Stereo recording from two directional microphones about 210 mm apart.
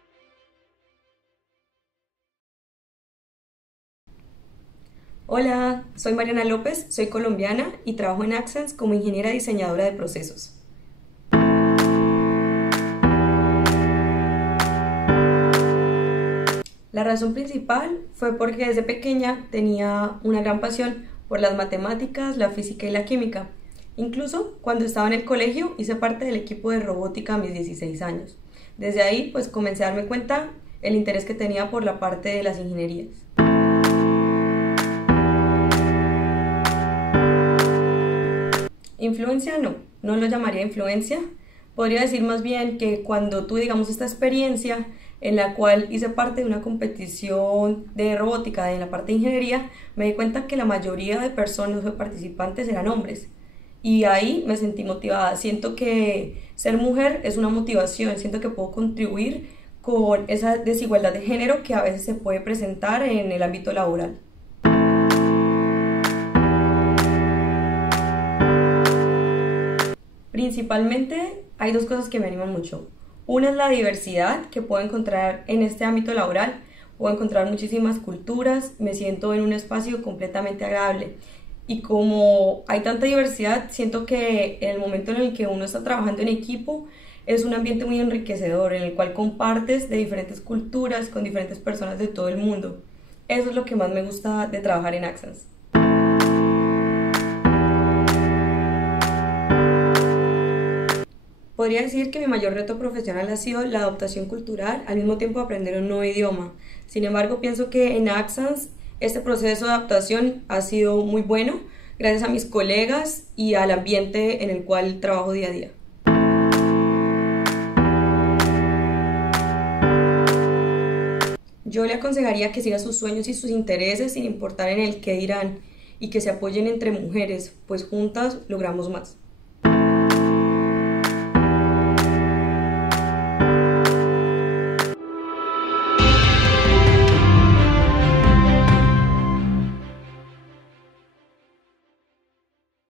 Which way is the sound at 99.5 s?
90° left.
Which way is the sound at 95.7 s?
90° left.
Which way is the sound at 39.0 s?
Centre (ahead or behind).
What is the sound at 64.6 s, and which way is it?
Music, 90° left.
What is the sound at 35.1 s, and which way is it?
Music, 70° left (ahead or behind).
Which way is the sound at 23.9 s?
Centre (ahead or behind).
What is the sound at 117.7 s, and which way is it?
Music, 85° left.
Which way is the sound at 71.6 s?
5° right (ahead or behind).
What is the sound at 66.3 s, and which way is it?
Music, 75° left (ahead or behind).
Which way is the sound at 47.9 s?
Centre (ahead or behind).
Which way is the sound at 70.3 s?
5° right (ahead or behind).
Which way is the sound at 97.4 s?
80° left.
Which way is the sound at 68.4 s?
85° left.